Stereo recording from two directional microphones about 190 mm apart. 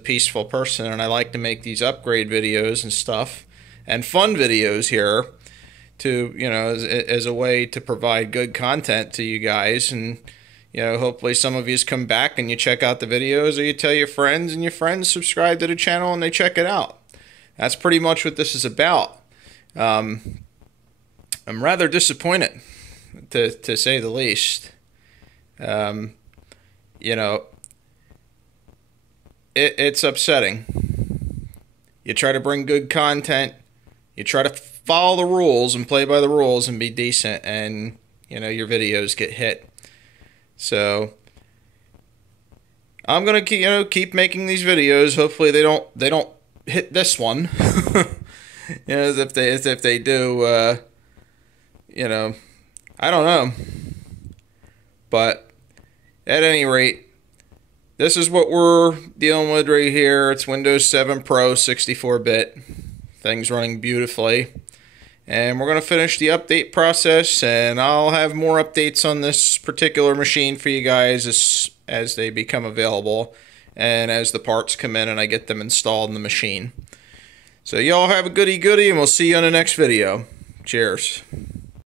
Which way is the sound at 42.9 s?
5° right (ahead or behind).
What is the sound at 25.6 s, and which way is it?
Speech, 5° right (ahead or behind).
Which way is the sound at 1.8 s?
20° right (ahead or behind).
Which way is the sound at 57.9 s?
5° right (ahead or behind).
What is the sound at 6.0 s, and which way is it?
Speech, 5° right (ahead or behind).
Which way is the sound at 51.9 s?
10° right (ahead or behind).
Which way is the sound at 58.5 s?
20° right (ahead or behind).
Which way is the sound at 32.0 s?
5° right (ahead or behind).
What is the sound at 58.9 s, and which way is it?
Speech, 5° right (ahead or behind).